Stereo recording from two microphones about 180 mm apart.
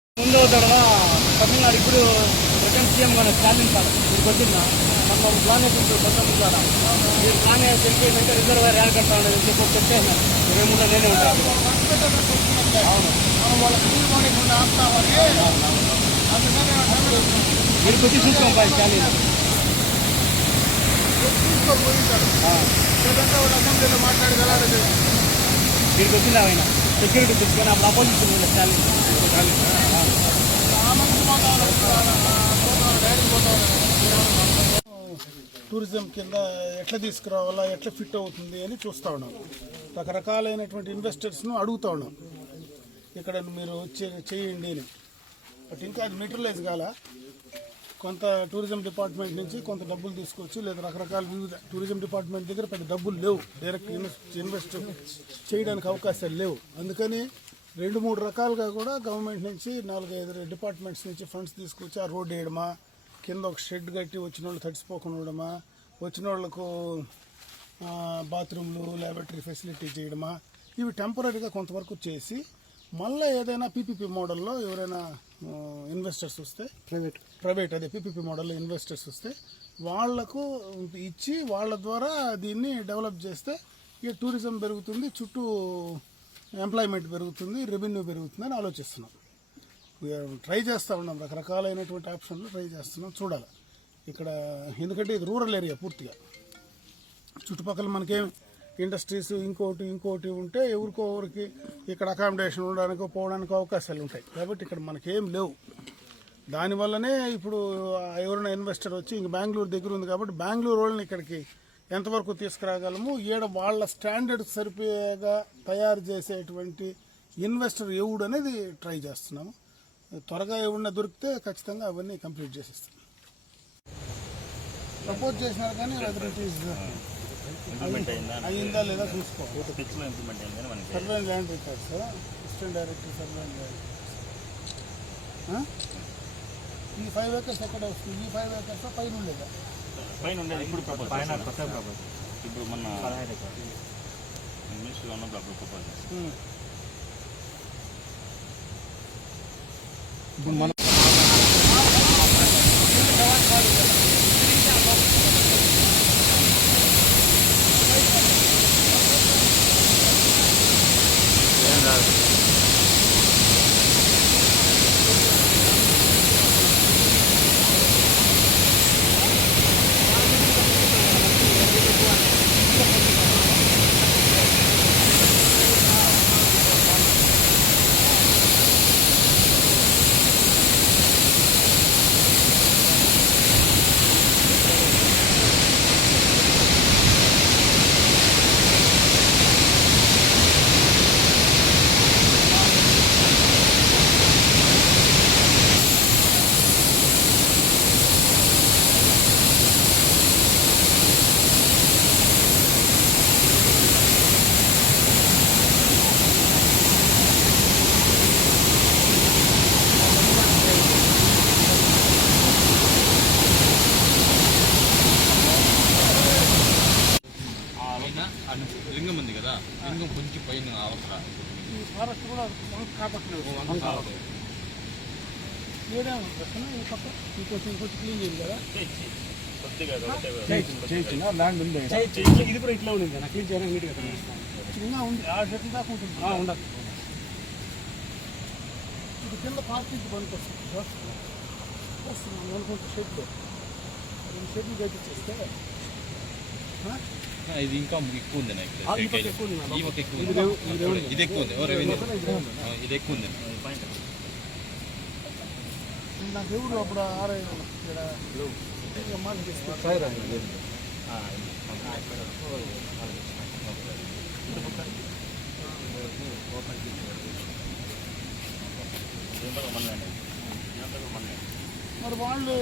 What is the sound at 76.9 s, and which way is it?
Speech, 50° right (ahead or behind).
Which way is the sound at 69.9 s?
25° right (ahead or behind).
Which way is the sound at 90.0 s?
30° right (ahead or behind).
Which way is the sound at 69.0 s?
35° right (ahead or behind).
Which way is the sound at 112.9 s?
25° right (ahead or behind).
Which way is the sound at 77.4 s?
35° right (ahead or behind).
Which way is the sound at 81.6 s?
25° right (ahead or behind).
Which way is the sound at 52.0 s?
30° right (ahead or behind).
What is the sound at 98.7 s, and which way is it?
Speech, 10° right (ahead or behind).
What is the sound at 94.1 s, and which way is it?
Speech, 30° right (ahead or behind).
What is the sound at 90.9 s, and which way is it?
Speech, 25° right (ahead or behind).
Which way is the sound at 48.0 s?
35° right (ahead or behind).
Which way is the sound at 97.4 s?
30° right (ahead or behind).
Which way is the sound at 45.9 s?
40° right (ahead or behind).